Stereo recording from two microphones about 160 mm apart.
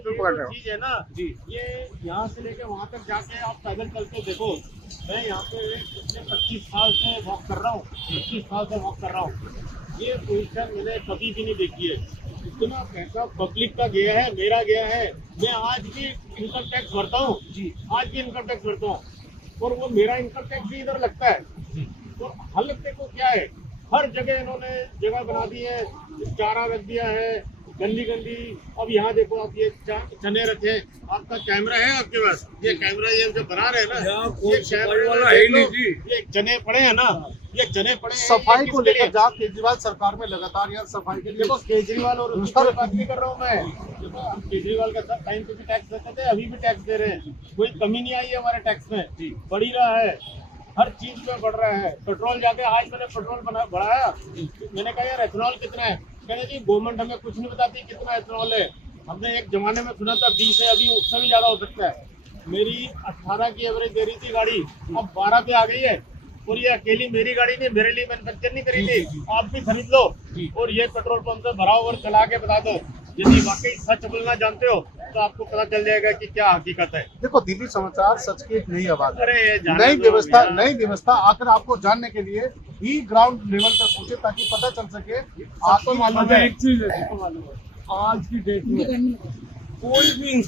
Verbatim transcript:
चीज है ना जी, ये यहाँ से लेके वहाँ तक जाके आप पैदल चल के देखो। मैं यहाँ पे पिछले पच्चीस साल से वॉक कर रहा हूँ, पच्चीस साल से वॉक कर रहा हूँ। ये पोजीशन मैंने कभी भी नहीं देखी है। इतना पैसा पब्लिक का गया है, मेरा गया है। मैं आज भी इनकम टैक्स भरता हूँ जी, आज भी इनकम टैक्स भरता हूँ और वो मेरा इनकम टैक्स भी इधर लगता है। और हालत देखो क्या है, हर जगह इन्होंने जगह बना दी है, चारा रख दिया है गंदी गंदी। अब यहाँ देखो आप ये चने रखे, आपका कैमरा है आपके पास? ये कैमरा ये जो बना रहे हैं ना, ये कैमरा वाला है नहीं जी। ये चने पड़े हैं ना, ये चने पड़े हैं। सफाई को लेकर जहाँ केजरीवाल सरकार में लगातार यार सफाई के लिए देखो केजरीवाल और उसका बात नहीं कर रहा हूँ मैं। देखो हम केजरीवाल का टाइम पे भी टैक्स देते थे, अभी भी टैक्स दे रहे हैं, कोई कमी नहीं आई है हमारे टैक्स में, बढ़ ही रहा है, हर चीज में बढ़ रहा है। पेट्रोल जाके आज मैंने पेट्रोल बना बढ़ाया, मैंने कहा यार एथेनॉल कितना है, कहते जी गवर्नमेंट हमें कुछ नहीं बताती कितना एथेनॉल है। हमने एक जमाने में सुना था बीस है, अभी उससे भी ज्यादा हो सकता है। मेरी अठारह की एवरेज दे रही थी गाड़ी, अब बारह पे आ गई है। और ये अकेली मेरी गाड़ी नहीं, मेरे लिए मैन्युफैक्चर नहीं करी थी, आप भी खरीद लो और ये पेट्रोल पंप से भराओ और चला के बता दो। यदि वाकई सच बोलना जानते हो तो आपको पता चल जाएगा कि क्या हकीकत है। देखो दिल्ली समाचार सच की एक नई आवाज, नई व्यवस्था नई व्यवस्था आकर आपको जानने के लिए ही ग्राउंड लेवल पर पूछे ताकि पता चल सके। आपको मालूम है एक चीज है, आज की डेट में कोई भी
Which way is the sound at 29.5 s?
90° left.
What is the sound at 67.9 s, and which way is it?
A man's voice, 50° left (ahead or behind).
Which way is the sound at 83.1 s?
30° left (ahead or behind).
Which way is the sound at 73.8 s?
50° left (ahead or behind).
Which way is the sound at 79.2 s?
60° left (ahead or behind).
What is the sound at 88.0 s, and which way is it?
Speech, 30° left (ahead or behind).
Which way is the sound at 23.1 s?
45° left (ahead or behind).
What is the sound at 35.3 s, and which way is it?
A man's voice, 90° left.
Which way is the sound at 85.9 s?
40° left (ahead or behind).